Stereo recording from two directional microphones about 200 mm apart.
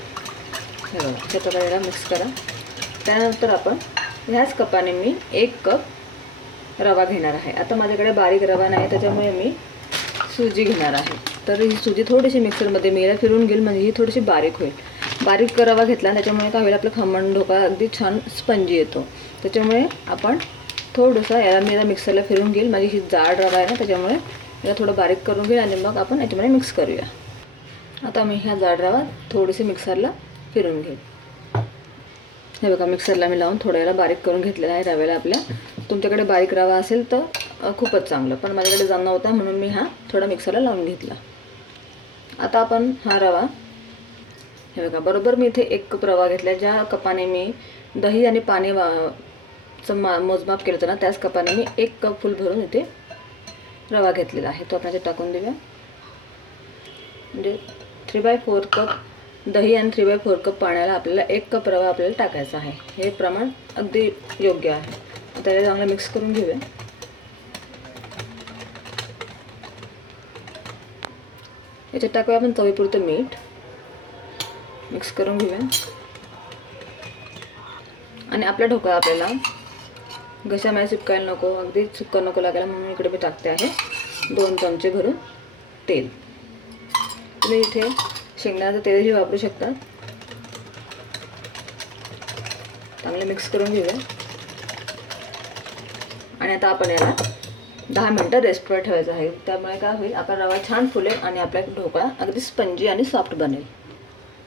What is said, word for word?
हे बघा अशा प्रकारे याला मिक्स करा. त्यानंतर आपण ह्याच कपाने मी एक कप रवा घेणार आहे. आता माझ्याकडे बारीक रवा नाही त्याच्यामुळे मी सुजी घेणार आहे. तर ही सुजी थोडीशी मिक्सरमध्ये मी याला फिरून घेईल म्हणजे ही थोडीशी बारीक होईल. बारीक रवा घेतला त्याच्यामुळे काय होईल आपलं खमण ढोकळा अगदी छान स्पंजी येतो. त्याच्यामुळे आपण थोडंसं याला मी याला मिक्सरला फिरून घेईल. माझी ही जाड रवा आहे ना त्याच्यामुळे याला थोडं बारीक करून घेईल आणि मग आपण याच्यामध्ये मिक्स करूया. आता मी ह्या जाड रवा थोडीशी मिक्सरला फिरून घेईल. हे बघा मिक्सरला मी लावून थोडं याला बारीक करून घेतलेला आहे रव्याला आपल्या. तुमच्याकडे बारीक रवा असेल तर खूपच चांगलं, पण माझ्याकडे जाणं होता म्हणून मी हा थोडा मिक्सरला लावून घेतला. आता आपण हा रवा हे बघा बरोबर मी इथे एक कप रवा घेतला. ज्या कपाने मी दही आणि पाणी चं मा मोजमाप केलं होतं ना त्याच कपाने मी एक कप फुल भरून इथे रवा घेतलेला आहे. तो आपण याच्यात टाकून देऊया. म्हणजे थ्री बाय फोर कप दही आणि थ्री बाय फोर कप पाण्याला आपल्याला एक कप रवा आपल्याला टाकायचा आहे. हे प्रमाण अगदी योग्य आहे. आता याला चांगलं मिक्स करून घेऊया. याच्यात टाकूया आपण चवीपुरतं मीठ. मिक्स करून घेऊया. आणि आपला ढोकळा आपल्याला घशामध्ये चिपकायला नको, अगदी सुक्का नको लागायला म्हणून इकडे मी टाकते आहे दोन चमचे भरून तेल. तुम्ही इथे शेंगदाण्याचं तेलही वापरू शकता. चांगलं मिक्स करून घेऊया. आणि आता आपण याला दहा मिनटं रेस्टवर ठेवायचं आहे. त्यामुळे काय होईल आपला रवा छान फुलेल आणि आपला ढोकळा अगदी स्पंजी आणि सॉफ्ट बनेल.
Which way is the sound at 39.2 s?
55° left (ahead or behind).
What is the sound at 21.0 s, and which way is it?
Speech, 45° left (ahead or behind).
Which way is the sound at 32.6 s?
50° left (ahead or behind).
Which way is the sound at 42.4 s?
50° left (ahead or behind).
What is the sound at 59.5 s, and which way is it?
A woman's voice, 55° left (ahead or behind).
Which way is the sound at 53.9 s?
50° left (ahead or behind).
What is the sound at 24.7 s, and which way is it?
Speech, 50° left (ahead or behind).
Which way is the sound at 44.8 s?
50° left (ahead or behind).